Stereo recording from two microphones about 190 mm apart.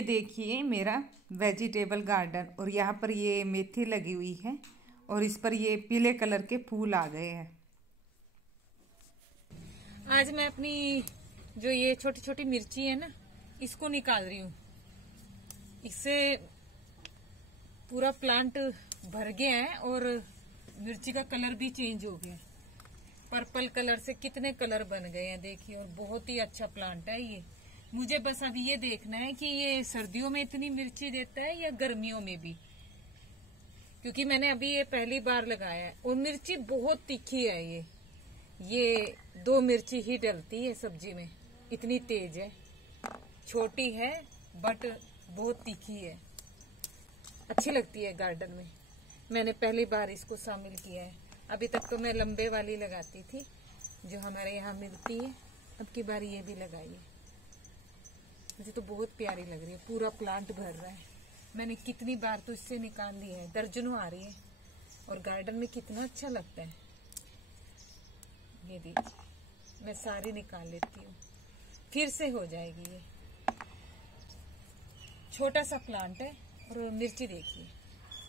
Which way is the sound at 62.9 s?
50° right (ahead or behind).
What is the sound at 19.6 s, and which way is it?
Speech, 40° right (ahead or behind).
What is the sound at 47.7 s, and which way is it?
A woman's voice, 55° right (ahead or behind).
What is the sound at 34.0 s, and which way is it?
Speech, 55° right (ahead or behind).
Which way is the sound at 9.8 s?
50° right (ahead or behind).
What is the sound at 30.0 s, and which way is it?
Speech, 55° right (ahead or behind).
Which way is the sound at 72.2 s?
55° right (ahead or behind).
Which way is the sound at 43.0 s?
15° left (ahead or behind).